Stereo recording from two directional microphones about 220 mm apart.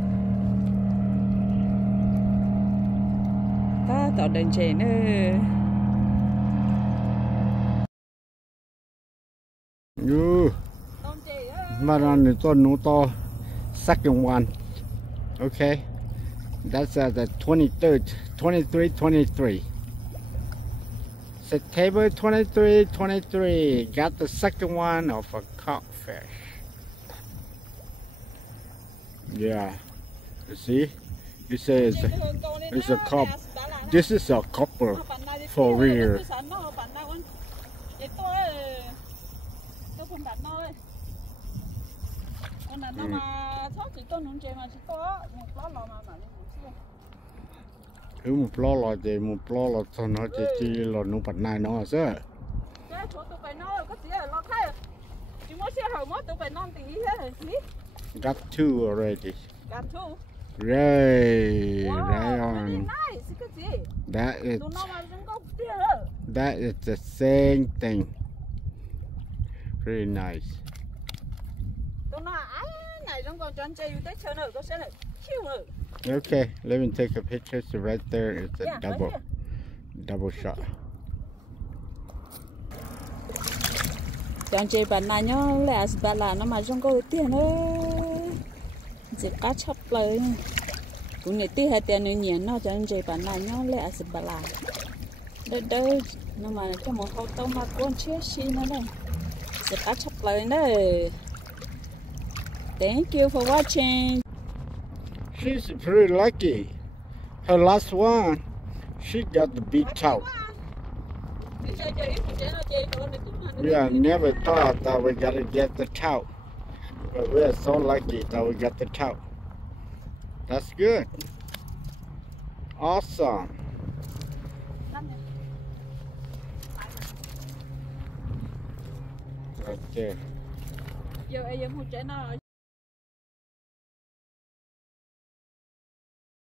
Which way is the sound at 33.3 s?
30° right (ahead or behind).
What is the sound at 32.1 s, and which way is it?
Speech, 25° right (ahead or behind).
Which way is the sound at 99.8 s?
20° right (ahead or behind).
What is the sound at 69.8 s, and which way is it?
Speech, centre (ahead or behind).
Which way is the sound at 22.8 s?
5° right (ahead or behind).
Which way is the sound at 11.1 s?
15° right (ahead or behind).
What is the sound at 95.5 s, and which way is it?
Speech, 20° right (ahead or behind).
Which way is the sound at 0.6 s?
Centre (ahead or behind).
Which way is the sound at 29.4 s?
Centre (ahead or behind).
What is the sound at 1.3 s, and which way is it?
Vehicle, 20° right (ahead or behind).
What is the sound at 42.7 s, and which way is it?
Speech, 35° right (ahead or behind).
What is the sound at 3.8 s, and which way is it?
Music, 5° left (ahead or behind).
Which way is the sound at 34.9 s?
25° right (ahead or behind).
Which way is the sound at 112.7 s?
20° right (ahead or behind).